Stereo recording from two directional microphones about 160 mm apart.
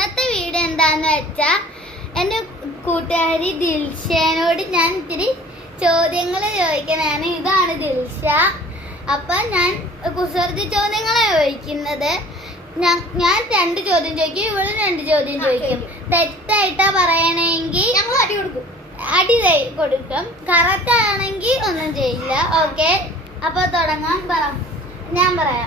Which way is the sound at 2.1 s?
5° left (ahead or behind).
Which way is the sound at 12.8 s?
Centre (ahead or behind).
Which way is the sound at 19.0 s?
10° right (ahead or behind).